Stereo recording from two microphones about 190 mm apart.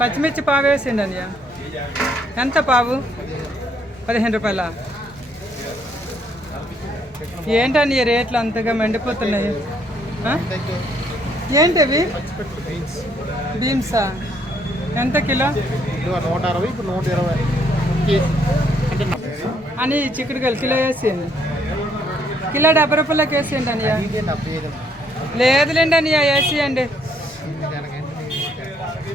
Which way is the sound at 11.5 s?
20° right (ahead or behind).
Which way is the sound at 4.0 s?
5° right (ahead or behind).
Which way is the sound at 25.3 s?
Centre (ahead or behind).